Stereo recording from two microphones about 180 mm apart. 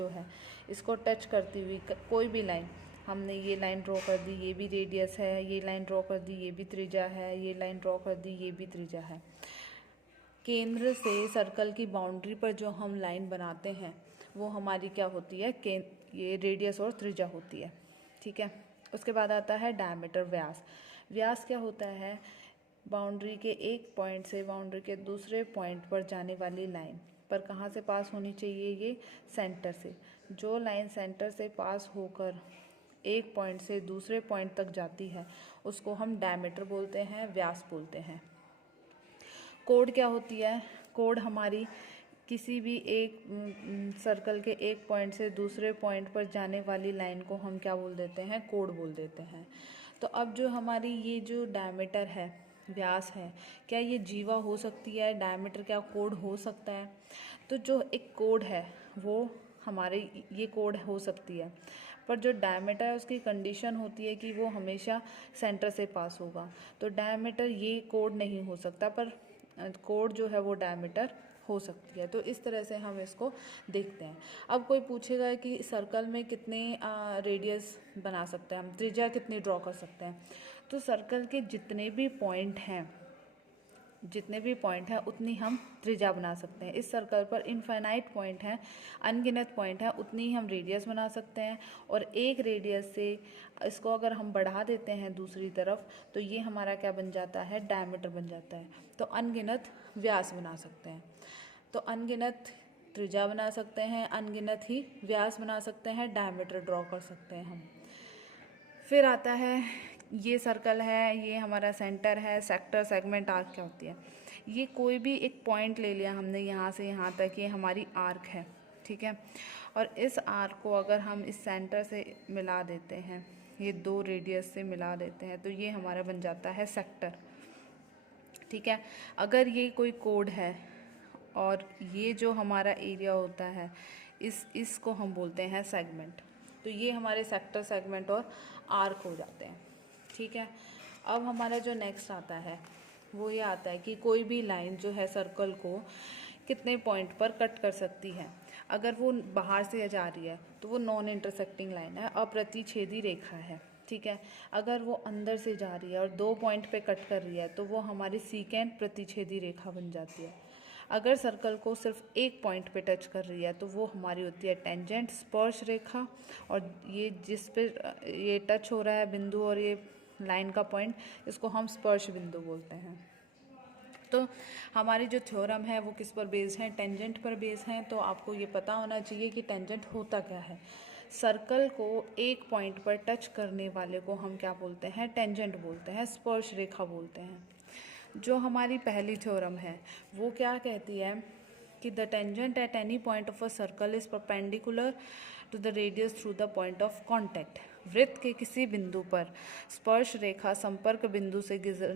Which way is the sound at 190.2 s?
35° right (ahead or behind).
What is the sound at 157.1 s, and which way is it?
A woman's voice, 35° right (ahead or behind).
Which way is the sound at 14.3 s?
25° right (ahead or behind).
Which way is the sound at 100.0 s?
25° right (ahead or behind).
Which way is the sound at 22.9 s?
30° right (ahead or behind).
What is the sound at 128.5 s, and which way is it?
Speech, 50° right (ahead or behind).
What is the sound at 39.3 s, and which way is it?
Speech, 35° right (ahead or behind).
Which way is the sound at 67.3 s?
35° right (ahead or behind).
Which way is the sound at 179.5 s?
25° right (ahead or behind).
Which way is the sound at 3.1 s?
35° right (ahead or behind).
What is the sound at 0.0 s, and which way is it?
A woman's voice, 25° right (ahead or behind).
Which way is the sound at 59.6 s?
35° right (ahead or behind).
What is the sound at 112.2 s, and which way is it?
A woman's voice, 55° right (ahead or behind).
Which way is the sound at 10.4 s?
25° right (ahead or behind).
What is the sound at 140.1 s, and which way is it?
A woman's voice, 35° right (ahead or behind).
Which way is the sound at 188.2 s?
45° right (ahead or behind).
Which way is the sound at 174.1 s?
50° right (ahead or behind).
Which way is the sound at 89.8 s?
35° right (ahead or behind).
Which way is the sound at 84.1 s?
35° right (ahead or behind).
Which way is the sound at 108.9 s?
40° right (ahead or behind).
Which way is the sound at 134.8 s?
55° right (ahead or behind).